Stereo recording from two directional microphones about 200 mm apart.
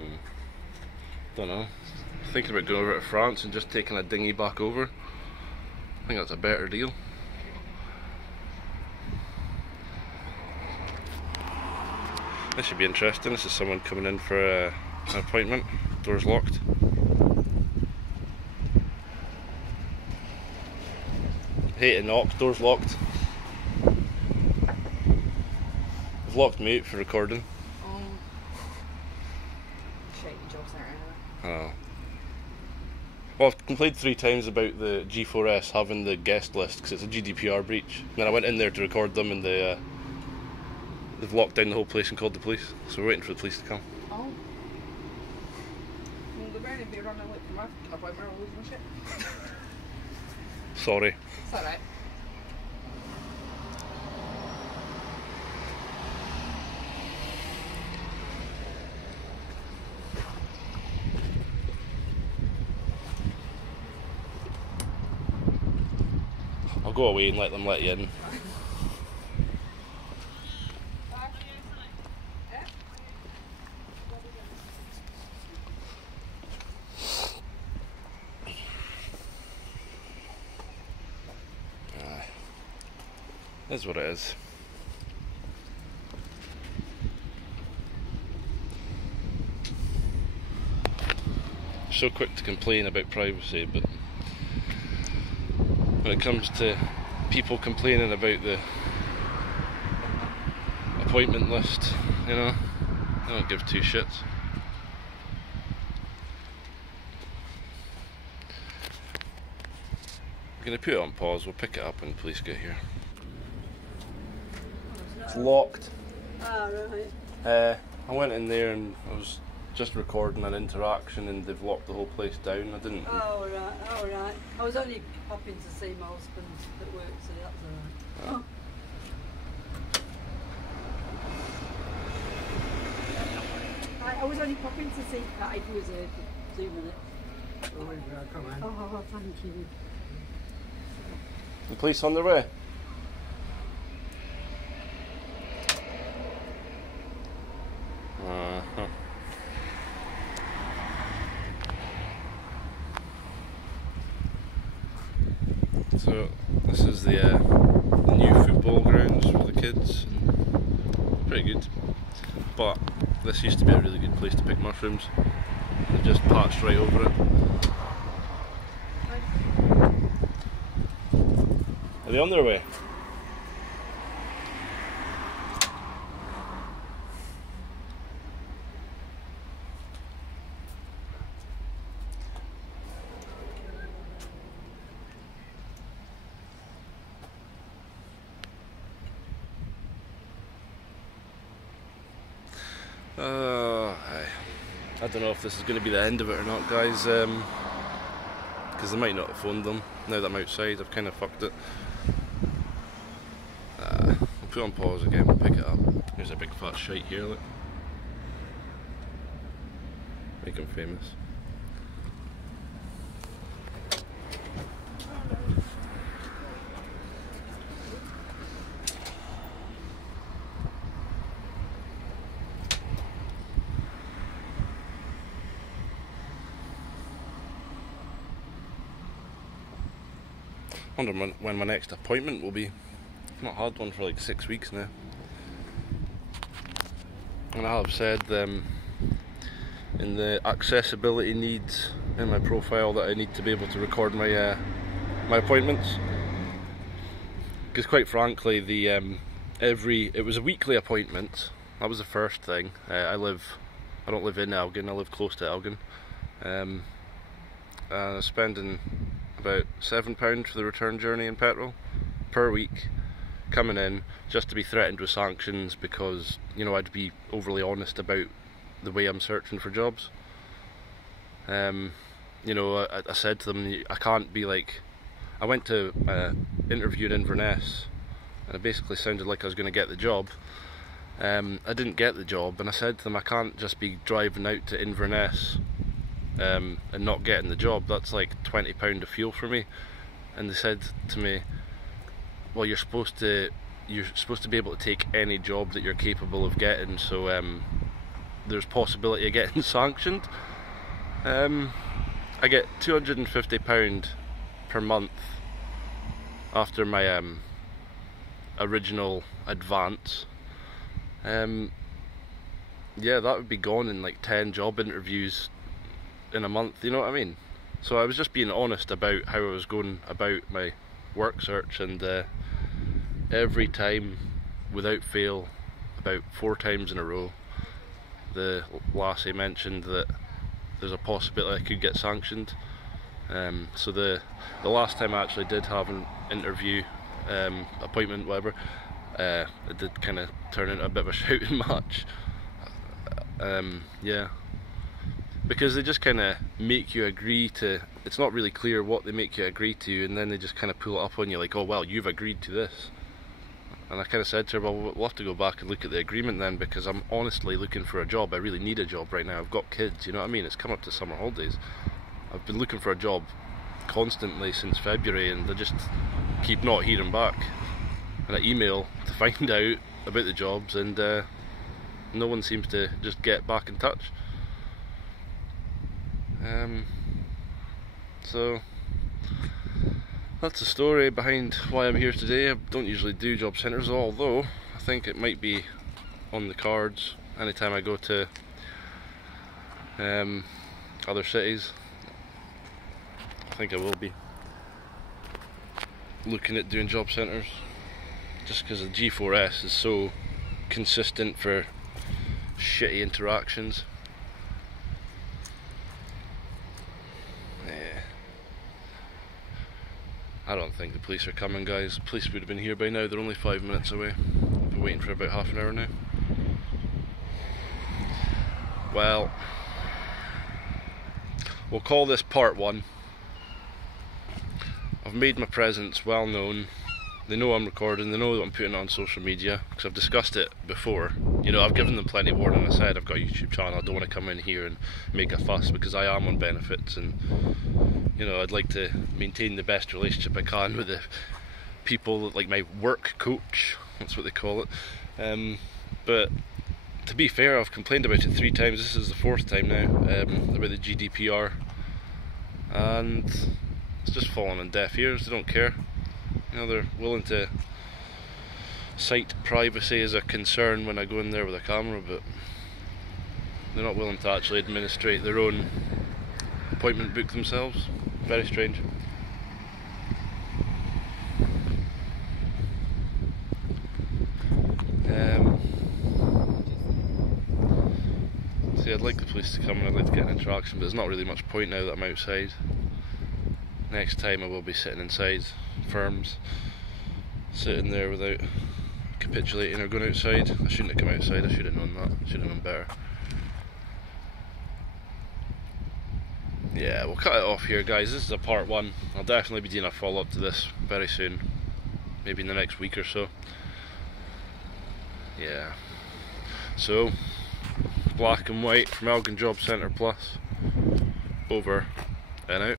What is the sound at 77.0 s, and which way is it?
Snort, 20° right (ahead or behind).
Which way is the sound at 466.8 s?
15° right (ahead or behind).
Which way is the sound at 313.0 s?
15° right (ahead or behind).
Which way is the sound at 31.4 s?
5° right (ahead or behind).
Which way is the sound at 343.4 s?
5° right (ahead or behind).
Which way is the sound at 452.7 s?
15° right (ahead or behind).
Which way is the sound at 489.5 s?
25° right (ahead or behind).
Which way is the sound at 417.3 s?
55° right (ahead or behind).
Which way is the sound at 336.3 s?
5° right (ahead or behind).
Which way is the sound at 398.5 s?
30° right (ahead or behind).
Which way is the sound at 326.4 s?
10° right (ahead or behind).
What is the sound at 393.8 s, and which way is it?
Speech, 15° left (ahead or behind).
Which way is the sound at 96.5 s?
25° right (ahead or behind).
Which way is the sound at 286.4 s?
10° right (ahead or behind).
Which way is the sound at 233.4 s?
20° right (ahead or behind).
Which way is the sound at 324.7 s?
10° right (ahead or behind).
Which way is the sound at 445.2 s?
30° right (ahead or behind).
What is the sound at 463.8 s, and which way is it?
Speech, 20° right (ahead or behind).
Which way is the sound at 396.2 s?
10° right (ahead or behind).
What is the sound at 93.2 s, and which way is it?
Speech, 30° right (ahead or behind).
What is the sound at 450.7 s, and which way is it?
Speech, 25° right (ahead or behind).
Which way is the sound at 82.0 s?
25° right (ahead or behind).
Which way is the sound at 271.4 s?
15° right (ahead or behind).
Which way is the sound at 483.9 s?
20° right (ahead or behind).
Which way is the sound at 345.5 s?
15° right (ahead or behind).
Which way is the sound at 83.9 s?
15° right (ahead or behind).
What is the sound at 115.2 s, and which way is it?
Speech, 15° right (ahead or behind).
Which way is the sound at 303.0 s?
15° right (ahead or behind).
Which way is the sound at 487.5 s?
30° right (ahead or behind).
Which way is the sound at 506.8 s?
20° right (ahead or behind).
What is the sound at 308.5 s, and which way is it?
Speech, 15° right (ahead or behind).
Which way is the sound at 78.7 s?
15° right (ahead or behind).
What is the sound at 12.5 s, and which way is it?
Speech, 10° right (ahead or behind).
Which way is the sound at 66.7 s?
25° right (ahead or behind).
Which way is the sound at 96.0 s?
10° right (ahead or behind).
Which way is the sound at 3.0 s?
20° right (ahead or behind).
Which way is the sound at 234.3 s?
10° right (ahead or behind).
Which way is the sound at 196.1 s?
10° right (ahead or behind).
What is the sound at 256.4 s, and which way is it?
Speech, 20° right (ahead or behind).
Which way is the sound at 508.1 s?
15° right (ahead or behind).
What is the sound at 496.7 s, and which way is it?
Speech, 15° right (ahead or behind).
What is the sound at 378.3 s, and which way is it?
Speech, 15° right (ahead or behind).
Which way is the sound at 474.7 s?
10° right (ahead or behind).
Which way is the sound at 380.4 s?
15° right (ahead or behind).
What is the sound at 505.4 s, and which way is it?
Speech, 15° right (ahead or behind).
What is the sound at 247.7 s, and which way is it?
Speech, 25° right (ahead or behind).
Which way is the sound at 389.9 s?
10° right (ahead or behind).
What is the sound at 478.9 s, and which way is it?
Speech, 15° right (ahead or behind).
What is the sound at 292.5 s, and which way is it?
Speech, 15° right (ahead or behind).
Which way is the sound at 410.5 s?
20° right (ahead or behind).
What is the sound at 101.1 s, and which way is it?
Speech, 25° right (ahead or behind).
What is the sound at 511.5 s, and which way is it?
Speech, centre (ahead or behind).